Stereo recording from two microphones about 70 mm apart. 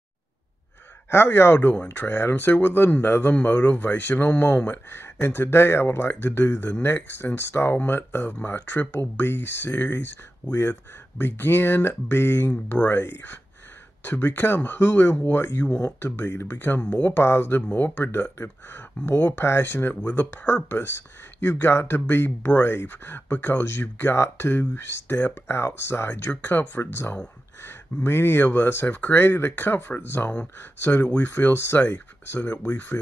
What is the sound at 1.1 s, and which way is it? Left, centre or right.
Speech, left.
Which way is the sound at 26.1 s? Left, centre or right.
Left.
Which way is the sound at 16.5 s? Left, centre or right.
Left.